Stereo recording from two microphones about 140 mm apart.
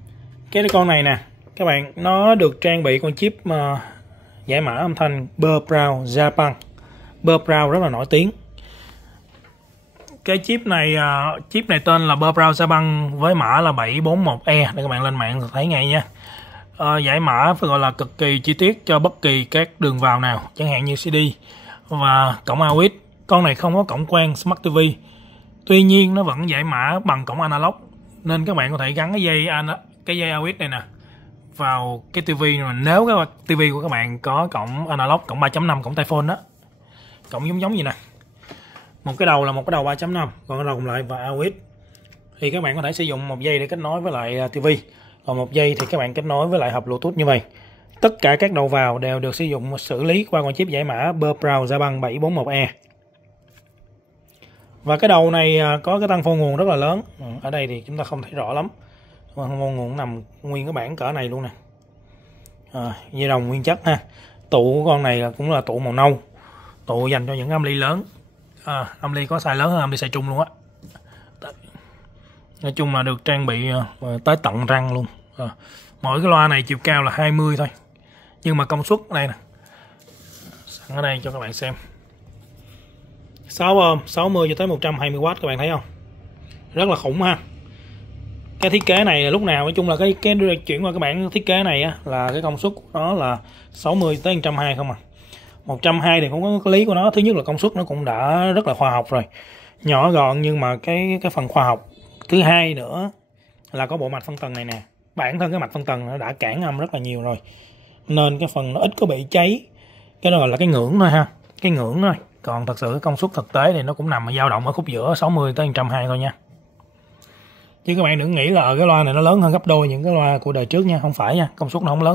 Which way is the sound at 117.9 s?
70° right (ahead or behind).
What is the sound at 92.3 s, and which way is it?
Speech, 30° right (ahead or behind).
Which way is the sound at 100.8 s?
Centre (ahead or behind).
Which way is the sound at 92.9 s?
25° right (ahead or behind).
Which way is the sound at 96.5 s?
30° right (ahead or behind).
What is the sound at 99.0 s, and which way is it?
Speech, 10° right (ahead or behind).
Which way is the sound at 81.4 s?
10° right (ahead or behind).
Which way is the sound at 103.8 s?
15° right (ahead or behind).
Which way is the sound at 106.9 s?
60° right (ahead or behind).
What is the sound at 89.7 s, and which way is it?
Speech, 30° right (ahead or behind).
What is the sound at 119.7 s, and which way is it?
A man's voice, 90° right.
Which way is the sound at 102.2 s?
10° left (ahead or behind).